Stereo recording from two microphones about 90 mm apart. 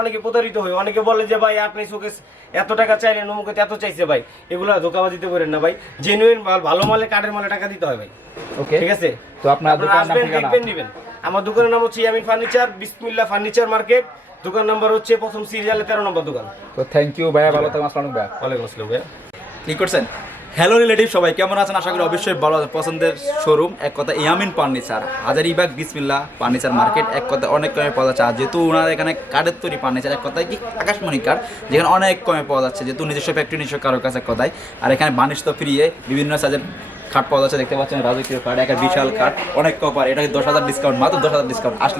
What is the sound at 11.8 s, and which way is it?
A man's voice, 25° left (ahead or behind).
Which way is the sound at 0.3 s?
20° left (ahead or behind).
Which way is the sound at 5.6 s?
20° left (ahead or behind).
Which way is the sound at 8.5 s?
20° left (ahead or behind).